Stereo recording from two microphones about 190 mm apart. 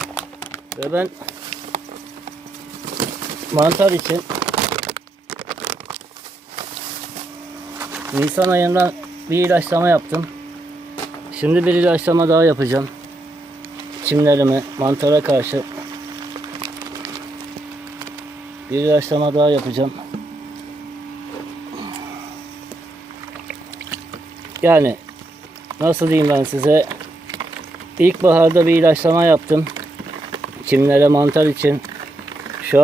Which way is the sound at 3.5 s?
15° right (ahead or behind).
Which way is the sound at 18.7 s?
15° right (ahead or behind).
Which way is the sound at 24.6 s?
10° right (ahead or behind).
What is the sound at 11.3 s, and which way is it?
Speech, 5° right (ahead or behind).